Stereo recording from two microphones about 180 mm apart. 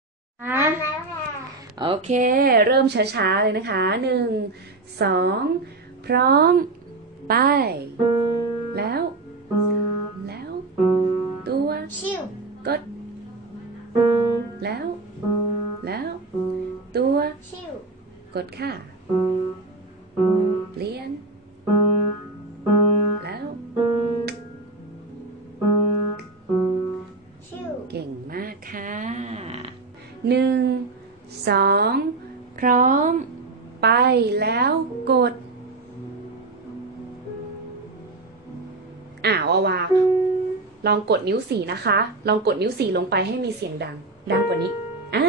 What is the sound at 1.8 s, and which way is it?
Speech, 30° right (ahead or behind).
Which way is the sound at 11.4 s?
60° right (ahead or behind).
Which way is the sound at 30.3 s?
65° right (ahead or behind).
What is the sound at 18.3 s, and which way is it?
A woman's voice, 65° right (ahead or behind).